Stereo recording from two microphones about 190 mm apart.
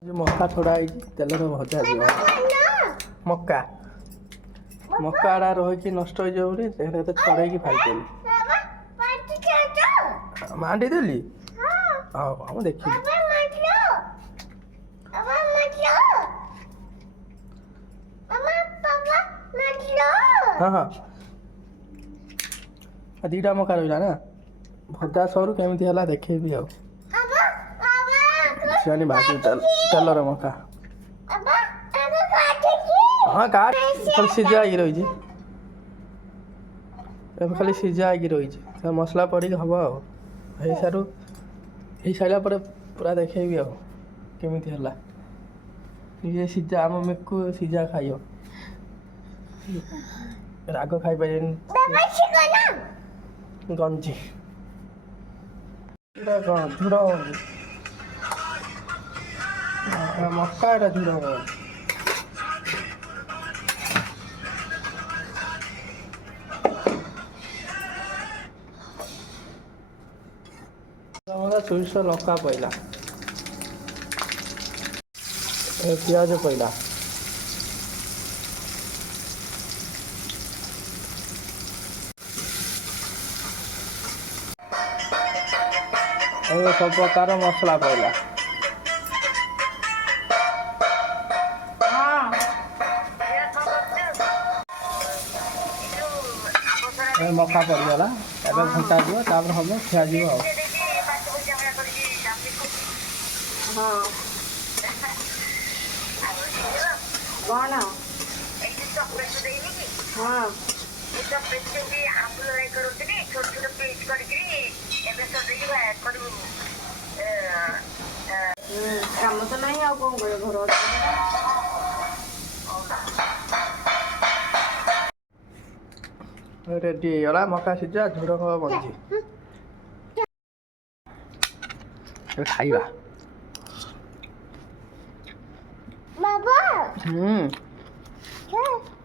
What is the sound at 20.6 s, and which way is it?
Speech, centre (ahead or behind).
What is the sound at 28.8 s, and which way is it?
A man's voice, 15° left (ahead or behind).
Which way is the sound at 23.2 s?
10° left (ahead or behind).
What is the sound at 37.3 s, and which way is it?
Speech, centre (ahead or behind).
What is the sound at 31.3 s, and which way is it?
Dog, 35° right (ahead or behind).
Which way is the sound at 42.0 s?
5° left (ahead or behind).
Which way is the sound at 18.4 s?
45° right (ahead or behind).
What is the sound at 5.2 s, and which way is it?
Speech, 5° left (ahead or behind).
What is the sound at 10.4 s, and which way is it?
Speech, centre (ahead or behind).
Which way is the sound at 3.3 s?
10° left (ahead or behind).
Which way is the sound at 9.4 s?
40° right (ahead or behind).